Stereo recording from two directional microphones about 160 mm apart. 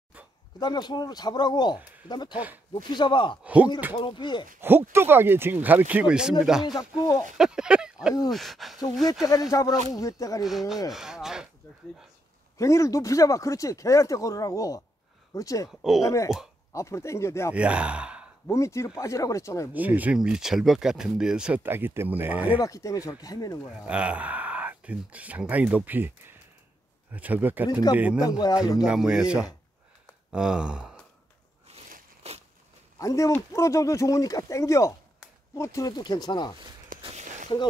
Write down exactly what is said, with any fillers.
그 다음에 손으로 잡으라고. 그 다음에 더 높이 잡아. 혹, 더 높이. 혹독하게 지금 가르치고 있습니다. 잡고. 아유, 저 위에 대가리를 잡으라고, 위에 대가리를. 아, 알았어. 괭이를 높이 잡아. 그렇지. 개한테 걸으라고. 그렇지. 그 다음에 앞으로 당겨, 내 앞으로. 야. 몸이 뒤로 빠지라고 그랬잖아요. 몸이. 지금 이 절벽 같은 데서 따기 때문에. 안 해봤기 때문에 저렇게 헤매는 거야. 아, 상당히 높이 절벽 같은 그러니까 데에 있는 두릅나무에서. 어. 안 되면 부러져도 좋으니까 당겨. 부러뜨려도 괜찮아. 상관없어.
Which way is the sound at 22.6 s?
20° left (ahead or behind).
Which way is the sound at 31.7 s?
40° right (ahead or behind).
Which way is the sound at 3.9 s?
30° left (ahead or behind).